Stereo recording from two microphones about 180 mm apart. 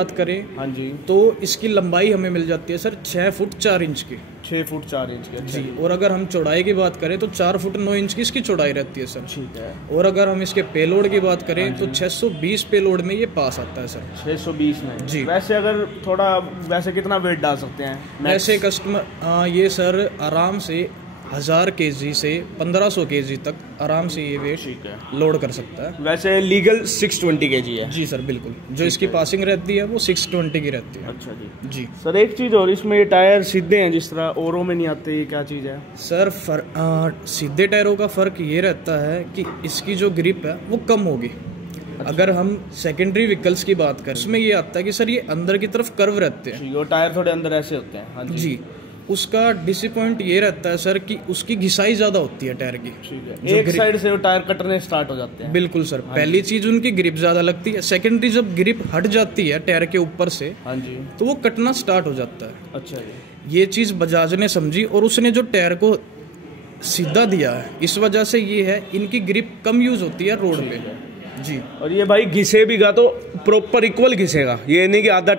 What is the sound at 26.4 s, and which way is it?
Speech, 35° right (ahead or behind).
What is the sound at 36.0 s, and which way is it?
Speech, 70° right (ahead or behind).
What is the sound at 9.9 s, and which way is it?
A man's voice, 70° right (ahead or behind).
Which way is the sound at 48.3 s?
70° right (ahead or behind).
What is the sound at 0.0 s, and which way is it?
A man's voice, 75° right (ahead or behind).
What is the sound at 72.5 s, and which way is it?
A man's voice, 75° right (ahead or behind).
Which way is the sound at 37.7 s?
70° right (ahead or behind).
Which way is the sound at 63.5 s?
70° right (ahead or behind).